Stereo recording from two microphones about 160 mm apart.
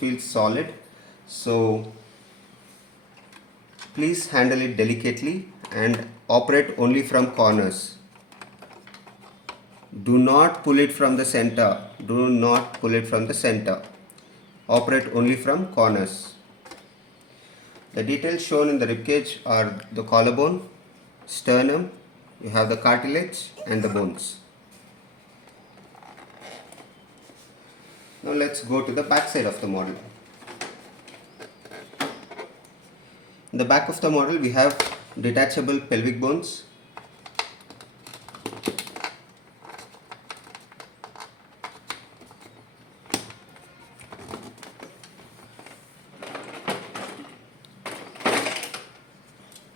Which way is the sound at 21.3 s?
90° left.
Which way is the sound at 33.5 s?
55° left (ahead or behind).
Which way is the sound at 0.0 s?
60° left (ahead or behind).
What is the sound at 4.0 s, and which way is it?
Speech, 55° left (ahead or behind).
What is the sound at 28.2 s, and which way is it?
Speech, 60° left (ahead or behind).